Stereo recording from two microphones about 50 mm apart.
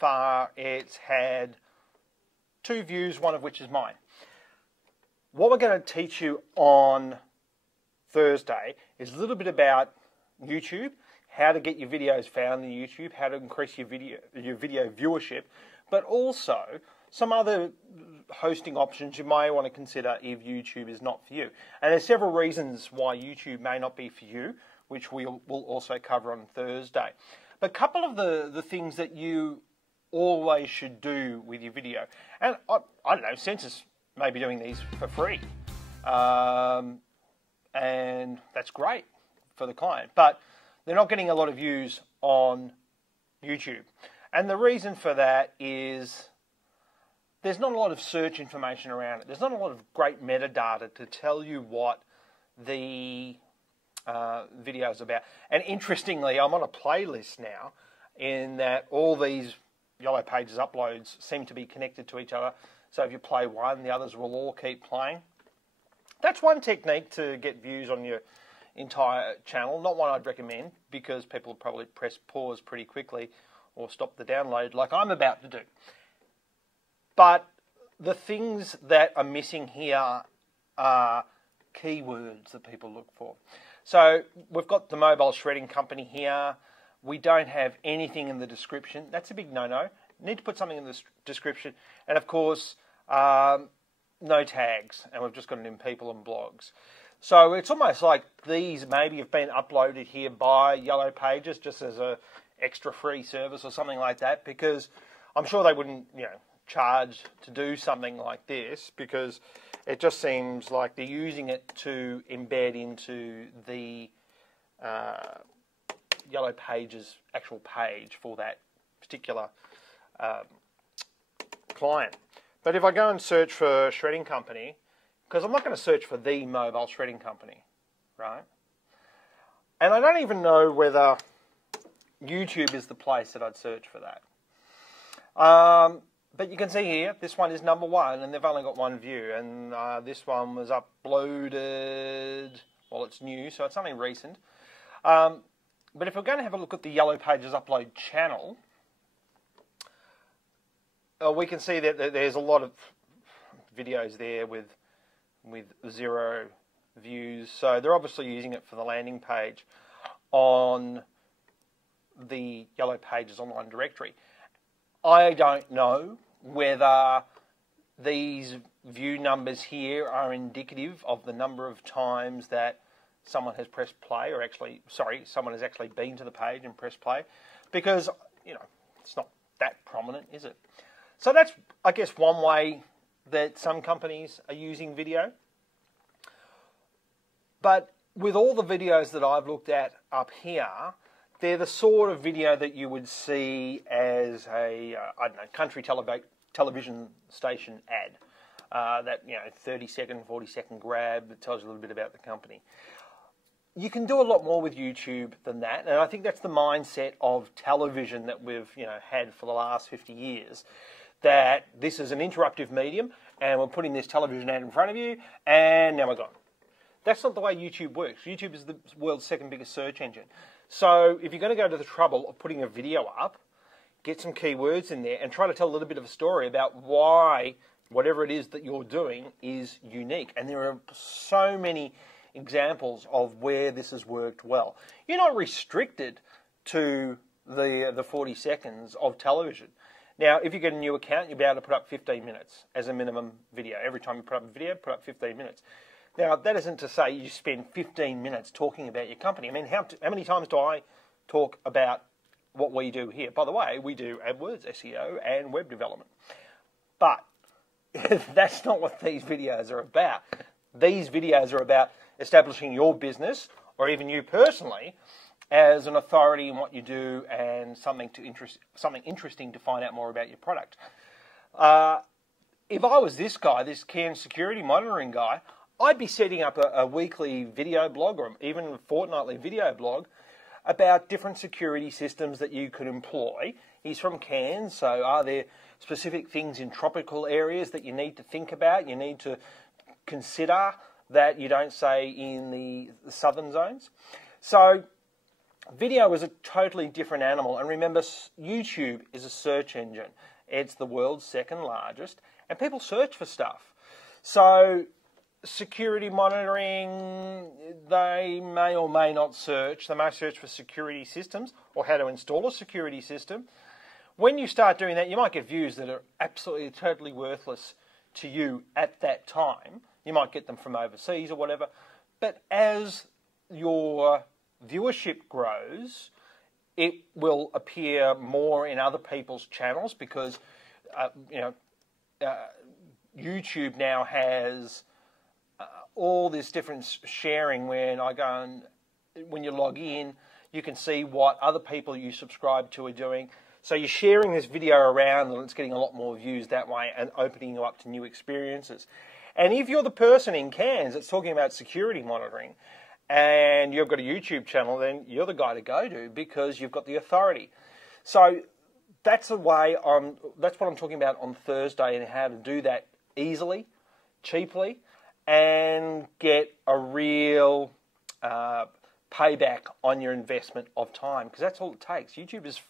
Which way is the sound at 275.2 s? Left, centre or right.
Centre.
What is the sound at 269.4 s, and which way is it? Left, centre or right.
Speech, centre.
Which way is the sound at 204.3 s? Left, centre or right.
Centre.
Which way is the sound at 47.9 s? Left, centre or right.
Right.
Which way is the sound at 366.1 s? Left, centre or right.
Left.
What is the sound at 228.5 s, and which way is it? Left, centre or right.
Speech, right.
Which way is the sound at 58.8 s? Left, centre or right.
Centre.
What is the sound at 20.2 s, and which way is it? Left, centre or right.
Speech, left.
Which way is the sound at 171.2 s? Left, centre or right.
Centre.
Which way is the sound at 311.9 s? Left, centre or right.
Centre.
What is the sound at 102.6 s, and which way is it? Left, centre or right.
Speech, right.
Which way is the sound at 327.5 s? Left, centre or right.
Right.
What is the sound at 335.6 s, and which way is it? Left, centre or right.
Speech, centre.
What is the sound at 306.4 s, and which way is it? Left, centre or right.
Speech, centre.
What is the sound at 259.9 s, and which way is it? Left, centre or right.
Speech, centre.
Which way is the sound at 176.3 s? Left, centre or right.
Centre.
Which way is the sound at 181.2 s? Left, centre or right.
Left.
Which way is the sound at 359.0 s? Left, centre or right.
Left.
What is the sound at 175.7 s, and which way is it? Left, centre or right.
Speech, right.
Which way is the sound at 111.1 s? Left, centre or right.
Right.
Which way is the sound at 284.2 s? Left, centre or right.
Left.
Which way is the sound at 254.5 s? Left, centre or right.
Centre.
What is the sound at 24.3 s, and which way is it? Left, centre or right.
Speech, right.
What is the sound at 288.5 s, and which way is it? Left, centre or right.
Speech, centre.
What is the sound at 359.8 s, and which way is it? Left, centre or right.
Speech, centre.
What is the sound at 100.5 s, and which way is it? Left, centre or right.
Speech, right.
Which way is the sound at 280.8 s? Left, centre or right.
Left.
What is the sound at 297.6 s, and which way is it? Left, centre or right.
Speech, left.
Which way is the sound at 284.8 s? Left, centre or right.
Left.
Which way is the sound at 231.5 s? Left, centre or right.
Centre.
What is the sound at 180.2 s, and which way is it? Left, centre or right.
Speech, centre.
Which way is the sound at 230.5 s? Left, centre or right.
Left.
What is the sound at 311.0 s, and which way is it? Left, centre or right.
Speech, right.